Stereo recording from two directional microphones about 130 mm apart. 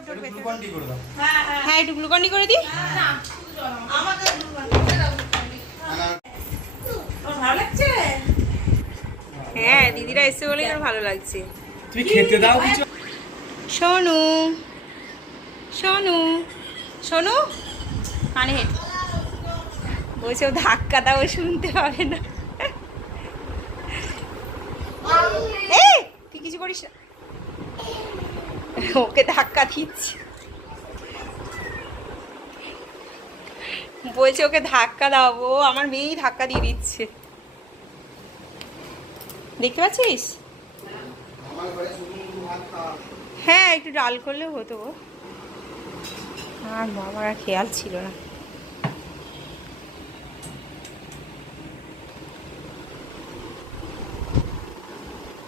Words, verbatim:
হ্যাঁ একটু গ্লুকন্ডি করে দিই। হ্যাঁ দিদিরা এসে বলেই আমার ভালো লাগছে। তুমি খেতে দাও কিছু। সোনু সোনু সোনু কানে হেঁটে বলছে ও ধাক্কা দাও শুনতে পাবে না। এই তুই কিছু করিস না, ওকে ধাক্কা দিচ্ছি বলছে ওকে ধাক্কা দাও, ও আমার মেয়েই ধাক্কা দিয়ে দিচ্ছে। দেখতে পাচ্ছিস? হ্যাঁ একটু ডাল করলেও হতো, আর বাবার আর খেয়াল ছিল না।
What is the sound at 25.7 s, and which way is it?
Babbling, 25° left (ahead or behind).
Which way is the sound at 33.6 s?
Centre (ahead or behind).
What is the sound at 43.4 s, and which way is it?
A woman's voice, 25° left (ahead or behind).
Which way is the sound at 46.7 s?
5° left (ahead or behind).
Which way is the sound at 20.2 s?
20° left (ahead or behind).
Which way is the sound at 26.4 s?
30° left (ahead or behind).